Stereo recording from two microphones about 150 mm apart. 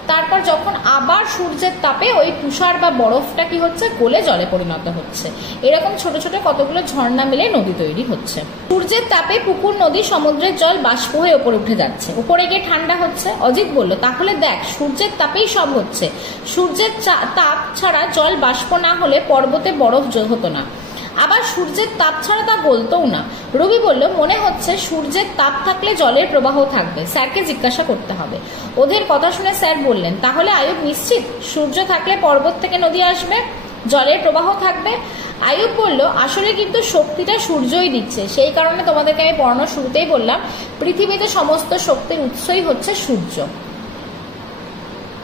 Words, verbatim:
তারপর যখন আবার সূর্যের তাপে ওই তুষার বা বরফটা কি হচ্ছে, গলে জলে পরিণত হচ্ছে। এরকম ছোট ছোট কতগুলো ঝর্ণা মিলে নদী তৈরি হচ্ছে। সূর্যের তাপে পুকুর, নদী, সমুদ্রের জল বাষ্প হয়ে ওপরে উঠে যাচ্ছে, উপরে গিয়ে ঠান্ডা হচ্ছে। অজিত বলল, তাহলে দেখ, সূর্যের তাপেই সব হচ্ছে। সূর্যের তাপ ছাড়া জল বাষ্প না হলে পর্বতে বরফ হতো না, আবার সূর্যের তাপ ছাড়া তা গলতও না। রবি বলল, মনে হচ্ছে সূর্যের তাপ থাকলে জলের প্রবাহ থাকবে, স্যারকে জিজ্ঞাসা করতে হবে। ওদের কথা শুনে স্যার বললেন, তাহলে আয়ুব নিশ্চিত সূর্য থাকলে পর্বত থেকে নদী আসবে, জলের প্রবাহ থাকবে? আয়ুব বলল, আসলে কিন্তু শক্তিটা সূর্যই দিচ্ছে, সেই কারণে তোমাদেরকে আমি পড়ানোর শুরুতেই বললাম পৃথিবীতে সমস্ত শক্তির উৎসই হচ্ছে সূর্য।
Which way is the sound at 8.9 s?
40° left (ahead or behind).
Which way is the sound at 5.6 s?
35° left (ahead or behind).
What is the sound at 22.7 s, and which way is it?
A woman's voice, 35° left (ahead or behind).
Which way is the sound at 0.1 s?
30° left (ahead or behind).